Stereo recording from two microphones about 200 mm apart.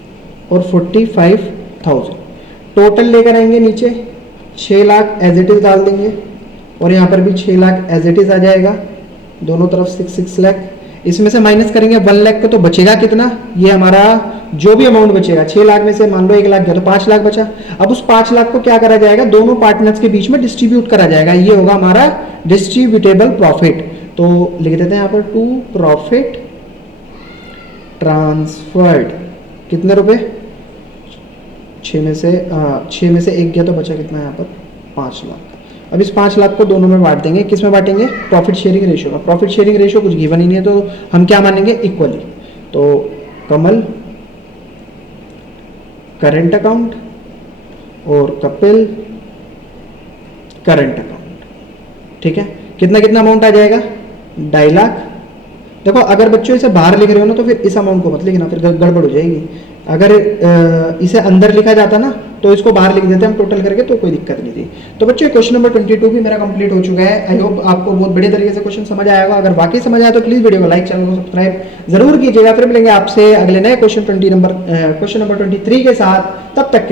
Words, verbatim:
और forty five thousand total लेकर आएंगे नीचे, छः लाख एज इट इज़ डाल देंगे और यहाँ पर भी छः लाख एज इट इज़ आ जाएगा, दोनों तरफ सिक्स सिक्स लाख। इसमें से माइनस करेंगे वन लाख का, तो बचेगा कितना, ये हमारा जो भी अमाउंट बचेगा छः लाख में से मान लो एक लाख गया तो पाँच लाख बचा। अब उस पाँच लाख को क्या करा जाएगा, दोनों पार्टनर्स के बीच में डिस्ट्रीब्यूट करा जाएगा, ये होगा हमारा डिस्ट्रीब्यूटेबल प्रॉफिट। तो लिख देते हैं यहाँ पर टू प्रॉफिट ट्रांसफर्ड, कितने रुपए, छः में से छः में से एक गया तो बचा कितना यहाँ पर पाँच लाख। अब इस पाँच लाख को दोनों में बांट देंगे, किस में बांटेंगे, प्रॉफिट शेयरिंग रेशियो में। प्रॉफिट शेयरिंग रेशियो कुछ गिवन ही नहीं है तो हम क्या मानेंगे, इक्वली। तो कमल करंट अकाउंट और कपिल करंट अकाउंट, ठीक है। कितना कितना अमाउंट आ जाएगा, ढाई लाख। देखो अगर बच्चों इसे बाहर लिख रहे हो ना तो फिर इस अमाउंट को मत लिखना, फिर गड़बड़ हो जाएगी। अगर इसे अंदर लिखा जाता ना तो इसको बाहर लिख देते हम टोटल करके, तो कोई दिक्कत नहीं थी। तो बच्चों क्वेश्चन नंबर ट्वेंटी टू भी मेरा कंप्लीट हो चुका है। आई होप आपको बहुत बढ़िया तरीके से क्वेश्चन समझ आया होगा। अगर बाकी समझ आया तो प्लीज वीडियो को लाइक, चैनल को सब्सक्राइब जरूर कीजिएगा। फिर मिलेंगे आपसे अगले नए question twenty number question number twenty three के साथ, तब तक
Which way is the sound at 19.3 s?
30° left (ahead or behind).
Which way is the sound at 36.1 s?
35° left (ahead or behind).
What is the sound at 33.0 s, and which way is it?
A woman's voice, 35° left (ahead or behind).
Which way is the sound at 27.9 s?
35° left (ahead or behind).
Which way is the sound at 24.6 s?
35° left (ahead or behind).